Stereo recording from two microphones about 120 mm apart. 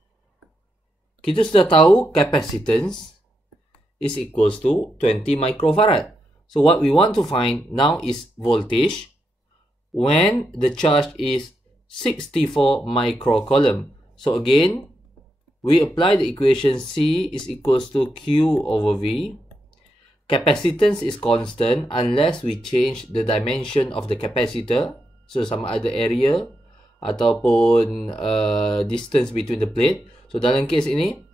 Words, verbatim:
Kita sudah tahu capacitance is equals to twenty microfarad. So what we want to find now is voltage when the charge is sixty-four microcoulomb. So again, we apply the equation C is equals to Q over V. Capacitance is constant unless we change the dimension of the capacitor. So sama ada area ataupun uh, distance between the plate. So dalam case ini,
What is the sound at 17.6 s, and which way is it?
Speech, 45° left (ahead or behind).